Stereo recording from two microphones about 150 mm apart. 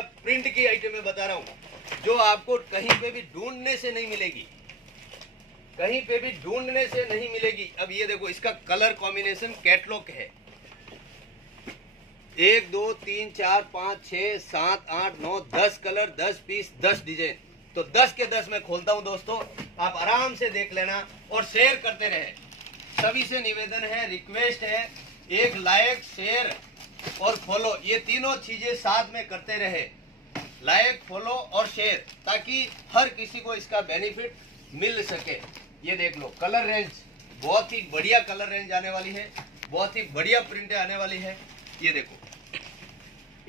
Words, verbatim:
Print की item में बता रहा हूँ, जो आपको कहीं पे भी ढूंढने से नहीं मिलेगी, कहीं पे भी ढूंढने से नहीं मिलेगी। अब ये देखो, इसका कलर कॉम्बिनेशन कैटलॉग है, एक दो तीन चार पाँच छः सात आठ नौ दस कलर, दस पीस, दस डिजाइन। तो दस के दस मैं खोलता हूं दोस्तों, आप आराम से देख लेना और शेयर करते रहे। सभी से निवेदन है, रिक्वेस्ट है, एक लाइक, शेयर और फॉलो, ये तीनों चीजें साथ में करते रहे, लाइक, फॉलो और शेयर, ताकि हर किसी को इसका बेनिफिट मिल सके। ये देख लो, कलर रेंज बहुत ही बढ़िया कलर रेंज आने वाली है, बहुत ही बढ़िया प्रिंट आने वाली है। ये देखो,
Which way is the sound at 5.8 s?
35° left (ahead or behind).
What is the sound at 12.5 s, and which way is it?
Speech, 50° left (ahead or behind).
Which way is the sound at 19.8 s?
50° left (ahead or behind).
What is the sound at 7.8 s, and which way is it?
A man's voice, 60° left (ahead or behind).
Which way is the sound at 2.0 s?
45° left (ahead or behind).